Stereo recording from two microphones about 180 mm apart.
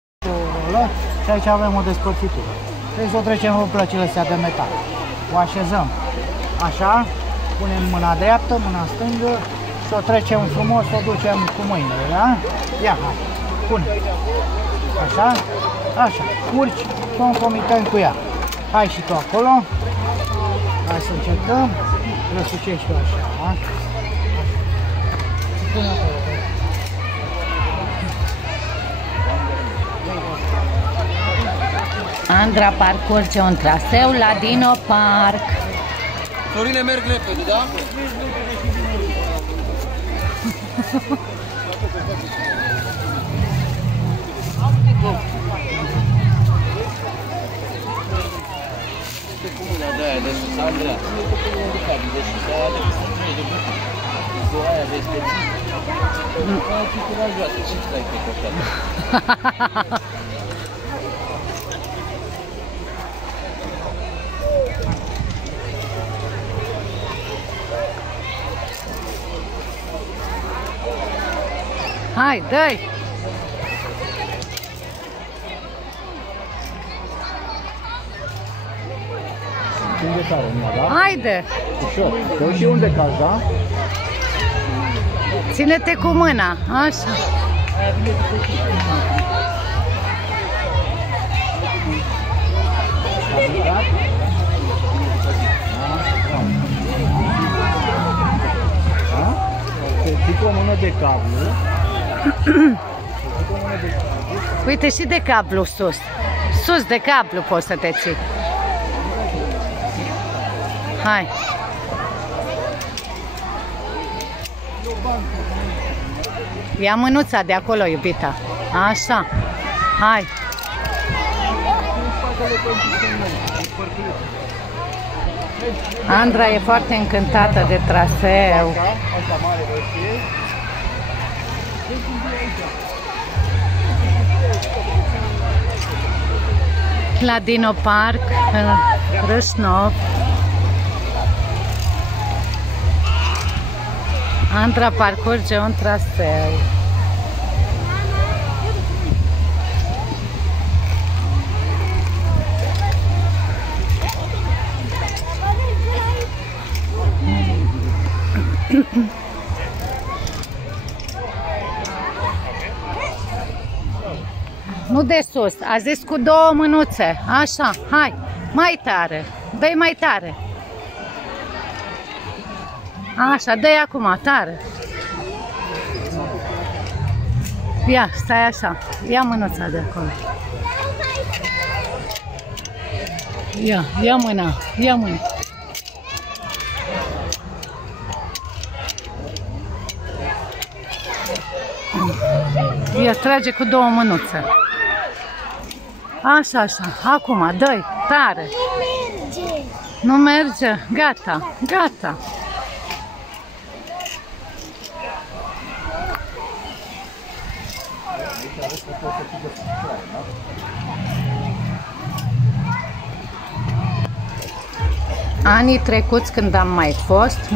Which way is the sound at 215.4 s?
20° left (ahead or behind).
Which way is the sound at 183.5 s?
30° right (ahead or behind).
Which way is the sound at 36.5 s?
40° right (ahead or behind).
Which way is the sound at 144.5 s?
Centre (ahead or behind).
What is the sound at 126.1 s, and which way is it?
Speech, 15° left (ahead or behind).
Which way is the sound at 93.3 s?
35° left (ahead or behind).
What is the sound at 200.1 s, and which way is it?
Speech, 5° right (ahead or behind).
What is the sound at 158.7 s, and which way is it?
Music, 10° right (ahead or behind).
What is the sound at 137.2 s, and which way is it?
Speech, centre (ahead or behind).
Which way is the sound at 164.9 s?
5° left (ahead or behind).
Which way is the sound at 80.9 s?
5° right (ahead or behind).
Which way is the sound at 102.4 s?
10° right (ahead or behind).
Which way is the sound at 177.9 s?
10° right (ahead or behind).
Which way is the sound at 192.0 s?
15° right (ahead or behind).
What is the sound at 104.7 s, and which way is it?
Speech, 5° right (ahead or behind).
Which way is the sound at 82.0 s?
40° left (ahead or behind).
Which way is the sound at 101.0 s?
45° left (ahead or behind).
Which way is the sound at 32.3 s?
55° left (ahead or behind).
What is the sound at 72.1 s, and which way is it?
Speech, centre (ahead or behind).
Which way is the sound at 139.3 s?
10° right (ahead or behind).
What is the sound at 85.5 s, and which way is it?
Speech, centre (ahead or behind).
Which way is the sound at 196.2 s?
10° right (ahead or behind).